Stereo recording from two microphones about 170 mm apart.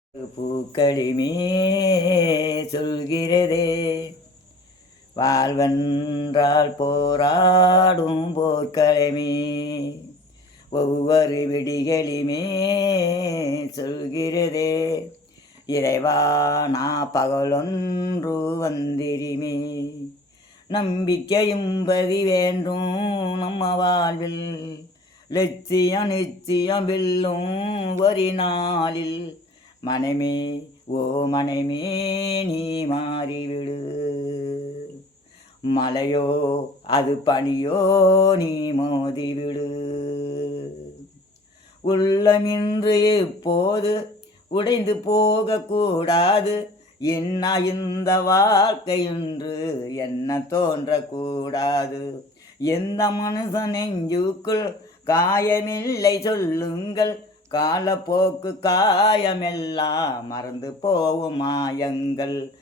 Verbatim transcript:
பூக்களிமே சொல்கிறதே, வாழ்வென்றால் போராடும் போர்க்களமே ஒவ்வொரு விடிகளிலுமே சொல்கிறதே, இறைவா நான் பகலொன்று வந்திருமே. நம்பிக்கையும் பதி வேண்டும் நம்ம வாழ்வில், லட்சியம் நிச்சயம் வெல்லும் ஒரு நாளில். மனமே ஓ மனமே நீ மாறிவிடு, மலையோ அது பனியோ நீ மோதிவிடு. உள்ளமின்று எப்போது உடைந்து போகக்கூடாது, என்ன இந்த வாழ்க்கை என்று என்ன தோன்றக்கூடாது. எந்த மனுஷன் நெஞ்சுக்குள் காயமில்லை சொல்லுங்கள், காலப்போக்கு காயமெல்லாம் மறந்து போவும் மாயங்கள்.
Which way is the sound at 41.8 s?
25° left (ahead or behind).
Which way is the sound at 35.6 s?
30° left (ahead or behind).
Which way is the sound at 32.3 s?
35° left (ahead or behind).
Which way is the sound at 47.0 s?
15° left (ahead or behind).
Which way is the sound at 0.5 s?
25° left (ahead or behind).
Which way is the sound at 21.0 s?
25° left (ahead or behind).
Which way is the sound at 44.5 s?
30° left (ahead or behind).